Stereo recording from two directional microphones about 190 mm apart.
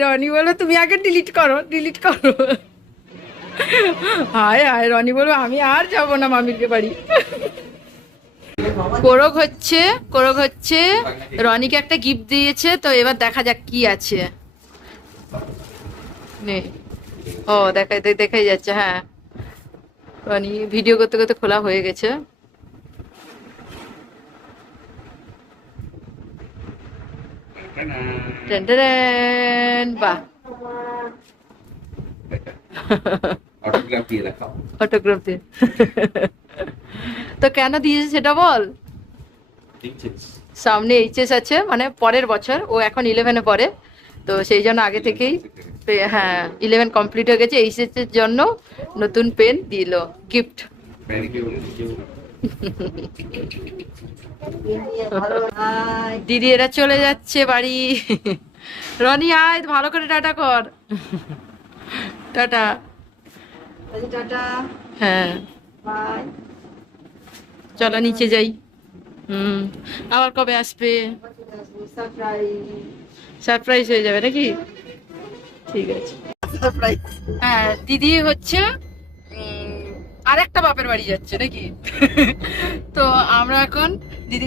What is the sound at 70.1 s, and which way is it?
Speech, 20° left (ahead or behind).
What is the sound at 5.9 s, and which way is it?
A woman's voice, centre (ahead or behind).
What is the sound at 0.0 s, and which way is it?
A woman's voice, 5° left (ahead or behind).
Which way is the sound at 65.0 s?
Centre (ahead or behind).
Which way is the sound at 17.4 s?
5° left (ahead or behind).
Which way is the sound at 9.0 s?
Centre (ahead or behind).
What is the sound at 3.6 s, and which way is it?
A woman's voice, 5° left (ahead or behind).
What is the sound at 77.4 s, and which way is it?
A woman's voice, 10° left (ahead or behind).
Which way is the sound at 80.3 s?
10° left (ahead or behind).